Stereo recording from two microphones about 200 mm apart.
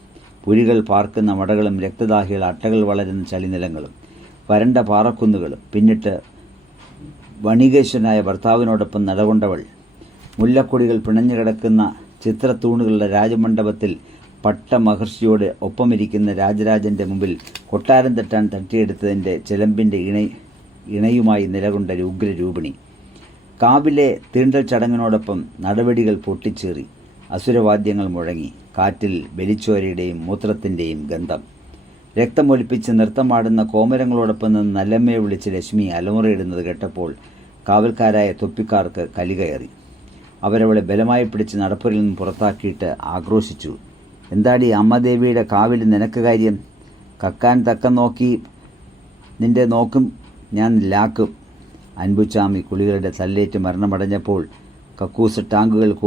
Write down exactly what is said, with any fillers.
പുലികൾ പാർക്കുന്ന മടകളും രക്തദാഹികൾ അട്ടകൾ വളരുന്ന ചളിനിലങ്ങളും വരണ്ട പാറക്കുന്നുകളും പിന്നിട്ട് വണികേശ്വരനായ ഭർത്താവിനോടൊപ്പം നടകൊണ്ടവൾ മുല്ലക്കൊടികൾ പിണഞ്ഞു കിടക്കുന്ന ചിത്രത്തൂണുകളുടെ രാജമണ്ഡപത്തിൽ പട്ടമഹർഷിയോട് ഒപ്പമിരിക്കുന്ന രാജരാജൻ്റെ മുമ്പിൽ കൊട്ടാരം തട്ടാൻ തട്ടിയെടുത്തതിൻ്റെ ചിലമ്പിൻ്റെ ഇണ ഇണയുമായി നിലകൊണ്ട ഉഗ്രരൂപിണി. കാവിലെ തീണ്ടൽ ചടങ്ങിനോടൊപ്പം നടപടികൾ പൊട്ടിച്ചേറി, അസുരവാദ്യങ്ങൾ മുഴങ്ങി, കാറ്റിൽ ബലിച്ചോരയുടെയും മൂത്രത്തിൻ്റെയും ഗന്ധം. രക്തമൊലിപ്പിച്ച് നൃത്തമാടുന്ന കോമരങ്ങളോടൊപ്പം നിന്ന് നല്ലമ്മയെ വിളിച്ച് ലക്ഷ്മി അലമുറയിടുന്നത് കേട്ടപ്പോൾ കാവൽക്കാരായ തൊപ്പിക്കാർക്ക് കലികയറി. അവരവളെ ബലമായി പിടിച്ച് നടപ്പുരയിൽ നിന്ന് പുറത്താക്കിയിട്ട് ആക്രോശിച്ചു. എന്താടി അമ്മദേവിയുടെ കാവിൽ നിനക്ക് കാര്യം? കക്കാൻ തക്കം നോക്കി നിന്റെ നോക്കും ഞാൻ ലാക്കും. അൻപുച്ചാമി കുളികളുടെ തല്ലേറ്റ് മരണമടഞ്ഞപ്പോൾ കക്കൂസ് ടാങ്കുകൾ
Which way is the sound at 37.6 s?
30° right (ahead or behind).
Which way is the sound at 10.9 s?
30° right (ahead or behind).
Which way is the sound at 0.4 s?
30° right (ahead or behind).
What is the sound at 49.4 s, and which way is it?
Speech, 20° right (ahead or behind).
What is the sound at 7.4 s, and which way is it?
A man's voice, 30° right (ahead or behind).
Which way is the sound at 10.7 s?
15° right (ahead or behind).